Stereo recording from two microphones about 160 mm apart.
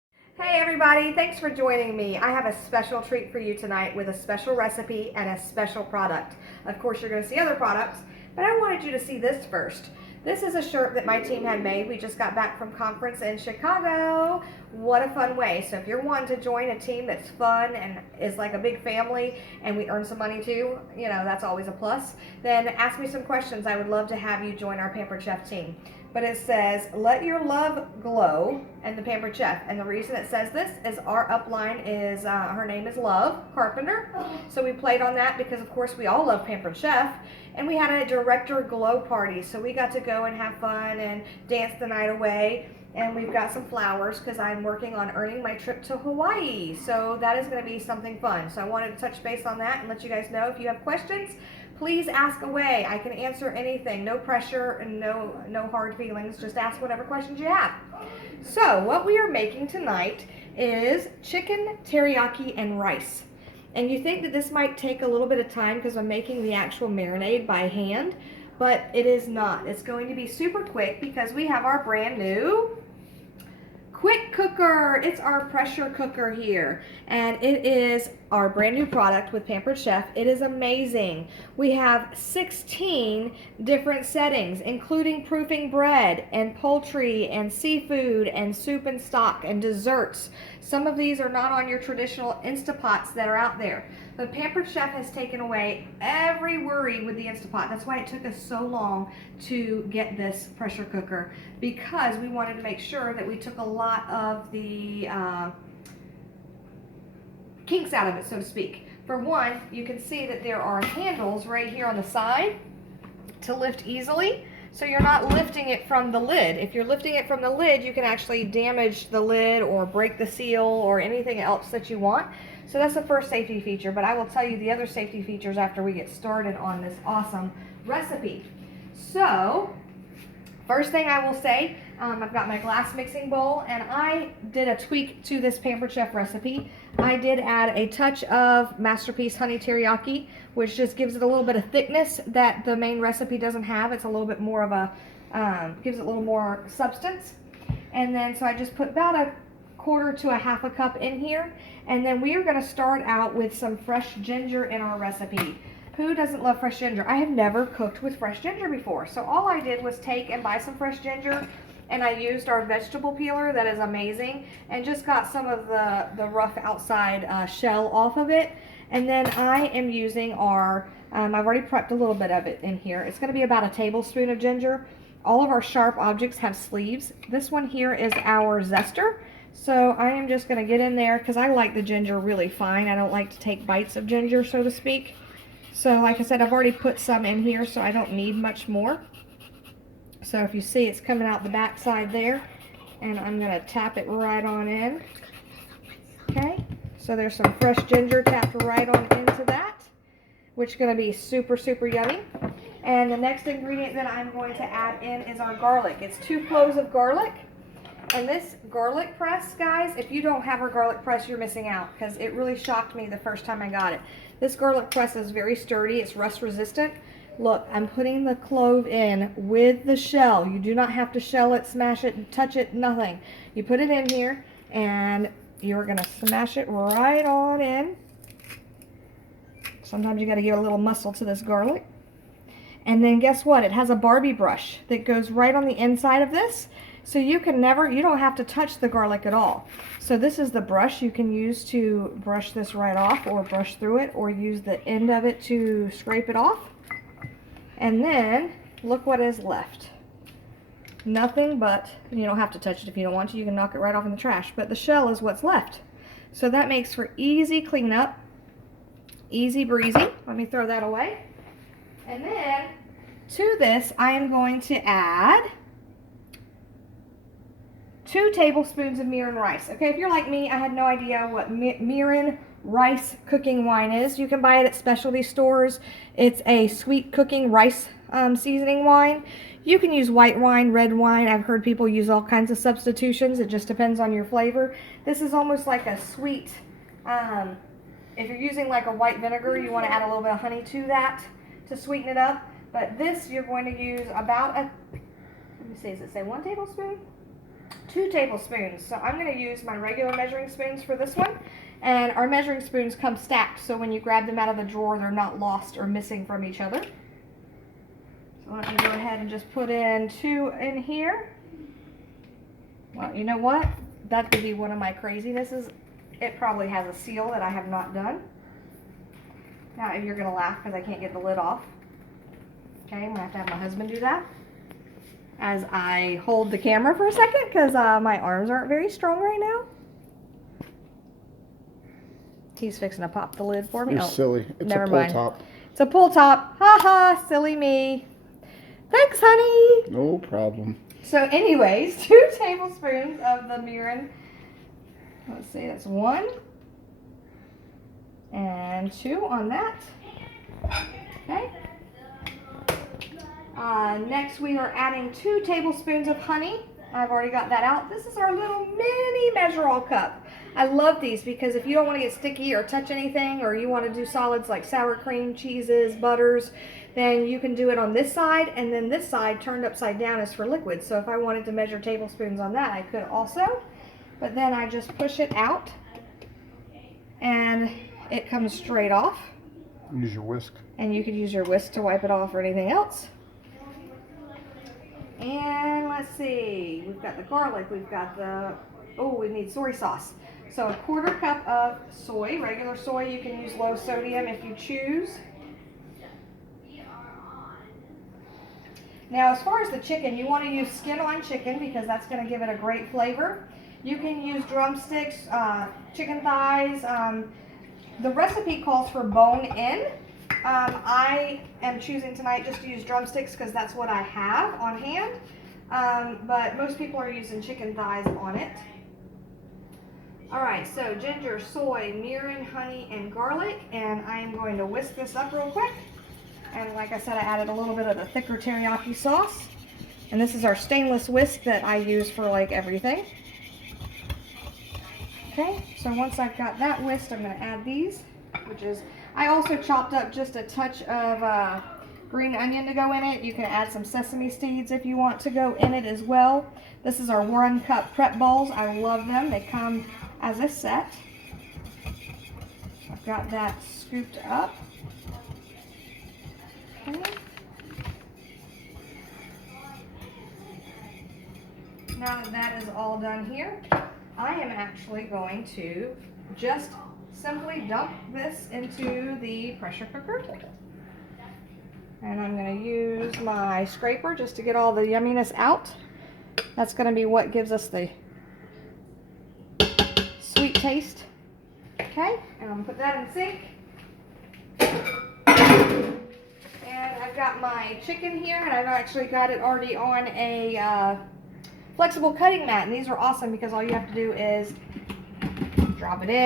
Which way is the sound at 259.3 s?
50° right (ahead or behind).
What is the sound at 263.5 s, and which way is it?
A woman's voice, 30° right (ahead or behind).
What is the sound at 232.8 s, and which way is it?
A woman's voice, 45° right (ahead or behind).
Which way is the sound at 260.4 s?
45° right (ahead or behind).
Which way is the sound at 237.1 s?
45° right (ahead or behind).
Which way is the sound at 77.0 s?
30° right (ahead or behind).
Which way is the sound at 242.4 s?
45° right (ahead or behind).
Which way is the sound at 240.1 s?
50° right (ahead or behind).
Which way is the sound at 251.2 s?
45° right (ahead or behind).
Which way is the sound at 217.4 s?
40° right (ahead or behind).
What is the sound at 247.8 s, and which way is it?
Speech, 35° right (ahead or behind).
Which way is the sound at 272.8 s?
35° right (ahead or behind).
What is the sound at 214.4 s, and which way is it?
Speech, 40° right (ahead or behind).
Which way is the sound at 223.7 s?
35° right (ahead or behind).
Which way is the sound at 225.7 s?
45° right (ahead or behind).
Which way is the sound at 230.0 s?
40° right (ahead or behind).